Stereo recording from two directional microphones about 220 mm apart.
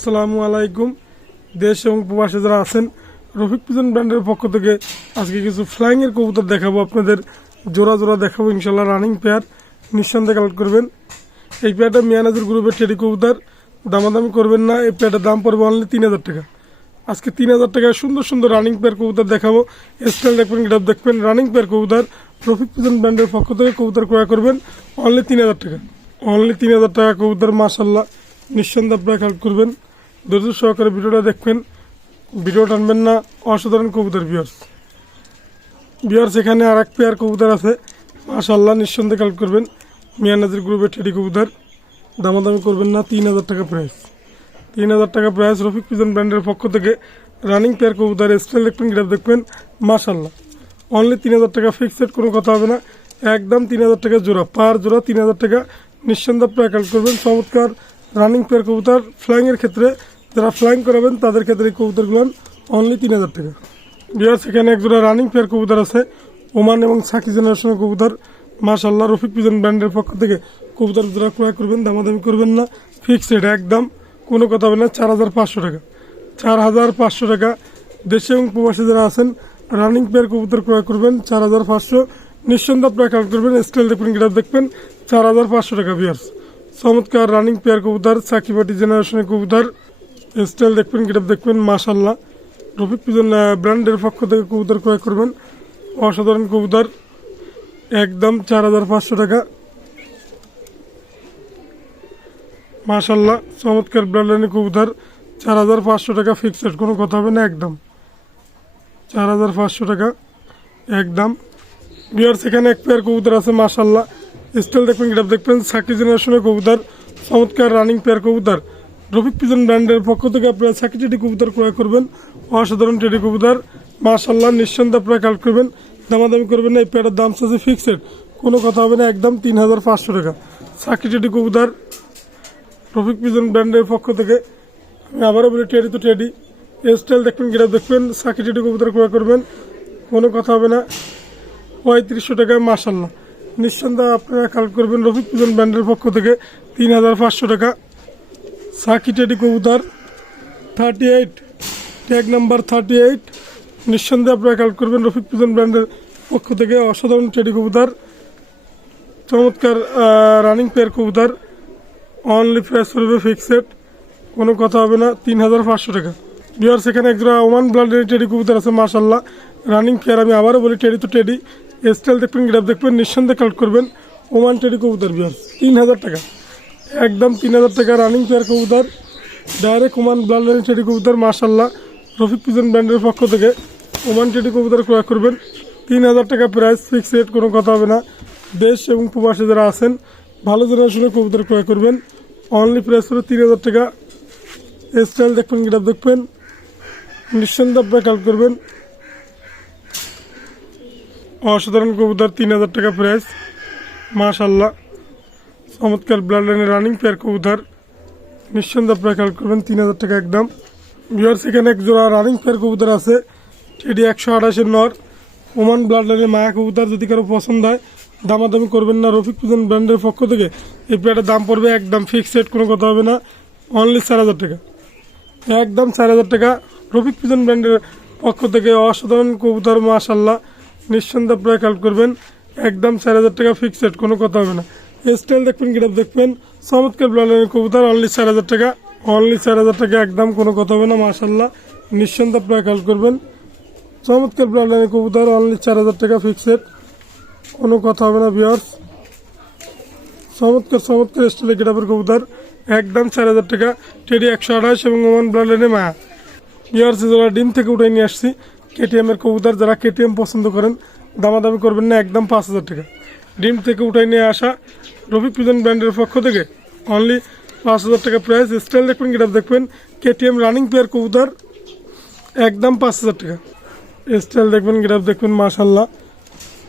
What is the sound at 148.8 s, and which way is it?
Speech, centre (ahead or behind).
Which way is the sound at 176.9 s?
5° left (ahead or behind).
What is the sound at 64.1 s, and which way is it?
Speech, 5° right (ahead or behind).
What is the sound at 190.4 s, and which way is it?
A man's voice, 20° left (ahead or behind).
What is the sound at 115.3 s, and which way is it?
A man's voice, 10° right (ahead or behind).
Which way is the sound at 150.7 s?
45° right (ahead or behind).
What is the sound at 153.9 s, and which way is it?
Speech, centre (ahead or behind).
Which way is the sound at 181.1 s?
5° right (ahead or behind).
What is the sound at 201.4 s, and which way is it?
Speech, centre (ahead or behind).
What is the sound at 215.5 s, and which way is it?
A man's voice, 15° right (ahead or behind).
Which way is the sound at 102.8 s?
5° right (ahead or behind).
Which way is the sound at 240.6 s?
35° right (ahead or behind).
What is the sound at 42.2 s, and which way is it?
Speech, 20° right (ahead or behind).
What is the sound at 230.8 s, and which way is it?
Speech, centre (ahead or behind).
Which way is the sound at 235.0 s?
30° right (ahead or behind).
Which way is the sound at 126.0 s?
35° right (ahead or behind).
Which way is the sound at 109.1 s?
5° right (ahead or behind).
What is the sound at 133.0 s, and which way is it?
Speech, centre (ahead or behind).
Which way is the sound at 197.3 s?
15° left (ahead or behind).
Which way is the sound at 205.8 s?
Centre (ahead or behind).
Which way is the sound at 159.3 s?
Centre (ahead or behind).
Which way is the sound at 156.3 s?
45° right (ahead or behind).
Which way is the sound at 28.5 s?
35° right (ahead or behind).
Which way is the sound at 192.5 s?
15° left (ahead or behind).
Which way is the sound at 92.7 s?
Centre (ahead or behind).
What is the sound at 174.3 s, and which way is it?
Speech, 15° right (ahead or behind).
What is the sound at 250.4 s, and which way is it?
Speech, 20° right (ahead or behind).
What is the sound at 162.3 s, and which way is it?
Speech, 10° right (ahead or behind).